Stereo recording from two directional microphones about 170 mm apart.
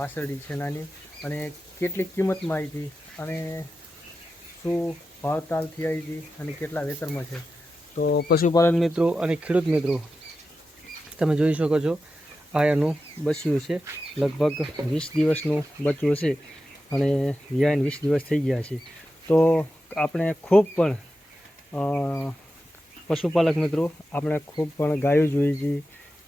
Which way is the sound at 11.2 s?
5° right (ahead or behind).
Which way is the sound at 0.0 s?
10° left (ahead or behind).